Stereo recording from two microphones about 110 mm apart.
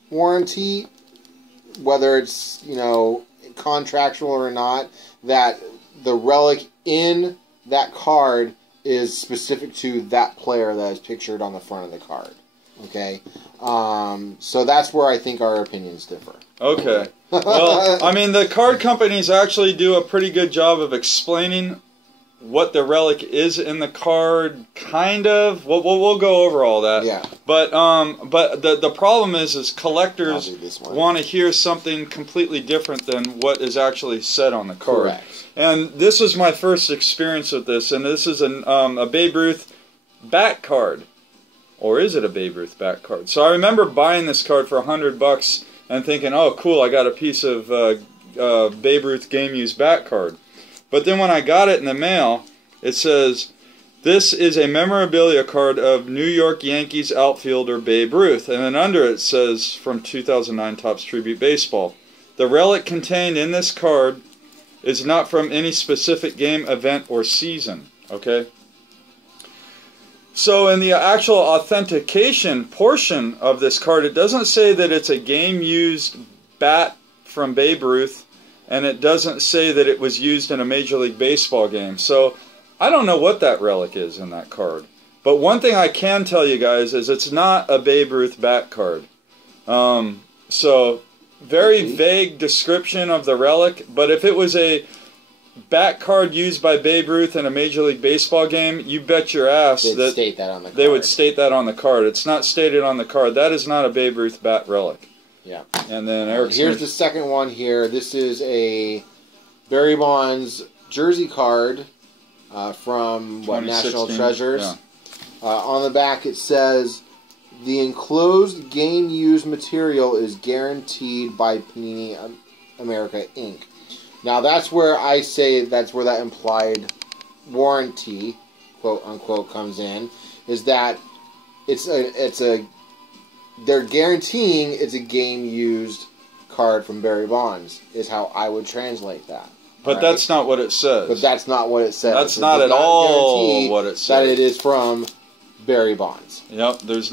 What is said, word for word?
warranty, whether it's, you know, contractual or not, that the relic in that card is specific to that player that is pictured on the front of the card. Okay? Um, so that's where I think our opinions differ. Okay. Well, I mean, the card companies actually do a pretty good job of explaining what the relic is in the card, kind of. We'll, we'll, we'll go over all that. Yeah. But um, but the the problem is, is collectors want to hear something completely different than what is actually said on the card. Correct. And this was my first experience with this, and this is an, um, a Babe Ruth back card. Or is it a Babe Ruth back card? So I remember buying this card for a hundred bucks and thinking, oh, cool, I got a piece of uh, uh, Babe Ruth Game Used back card. But then when I got it in the mail, it says, this is a memorabilia card of New York Yankees outfielder Babe Ruth. And then under it says, from two thousand nine Topps Tribute Baseball. The relic contained in this card is not from any specific game, event, or season. Okay? So in the actual authentication portion of this card, it doesn't say that it's a game-used bat from Babe Ruth, and it doesn't say that it was used in a Major League Baseball game. So I don't know what that relic is in that card. But one thing I can tell you guys is it's not a Babe Ruth bat card. Um, so very vague description of the relic, but if it was a bat card used by Babe Ruth in a Major League Baseball game, you bet your ass They'd that, state that on the card. They would state that on the card. It's not stated on the card. That is not a Babe Ruth bat relic. Yeah. And then Eric Here's the second one here. This is a Barry Bonds jersey card uh, from what, National Treasures. Yeah. Uh, on the back it says, the enclosed game-used material is guaranteed by Panini America, Incorporated. Now that's where I say that's where that implied warranty, quote unquote, comes in, is that it's a it's a they're guaranteeing it's a game used card from Barry Bonds, is how I would translate that. But right? That's not what it says. But that's not what it says. That's not at all what it says. That it is from Barry Bonds. Yep, there's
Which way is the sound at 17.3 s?
30° left (ahead or behind).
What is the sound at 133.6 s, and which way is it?
Speech, 35° left (ahead or behind).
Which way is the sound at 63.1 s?
5° right (ahead or behind).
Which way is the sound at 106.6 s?
45° left (ahead or behind).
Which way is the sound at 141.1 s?
40° left (ahead or behind).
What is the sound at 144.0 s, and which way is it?
Speech, 35° left (ahead or behind).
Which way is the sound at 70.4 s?
20° right (ahead or behind).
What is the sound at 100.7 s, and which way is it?
Speech, 20° right (ahead or behind).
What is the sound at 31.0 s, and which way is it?
Speech, 5° right (ahead or behind).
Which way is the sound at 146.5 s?
10° right (ahead or behind).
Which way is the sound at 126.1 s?
30° left (ahead or behind).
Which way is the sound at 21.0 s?
5° right (ahead or behind).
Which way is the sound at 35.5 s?
30° right (ahead or behind).